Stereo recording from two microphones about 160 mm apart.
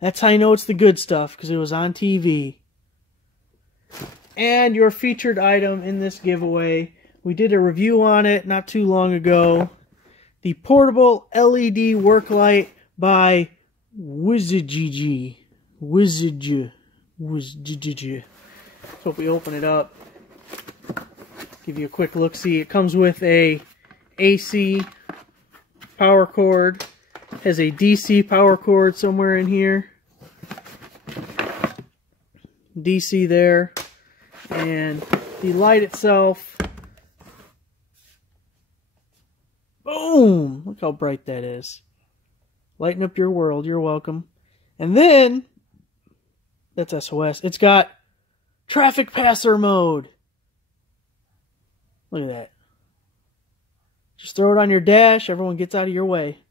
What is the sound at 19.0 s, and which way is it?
Speech, 70° left (ahead or behind).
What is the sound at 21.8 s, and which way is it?
Speech, 70° left (ahead or behind).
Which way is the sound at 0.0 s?
40° left (ahead or behind).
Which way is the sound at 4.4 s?
70° left (ahead or behind).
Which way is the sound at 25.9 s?
65° left (ahead or behind).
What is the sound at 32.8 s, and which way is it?
Speech, 50° left (ahead or behind).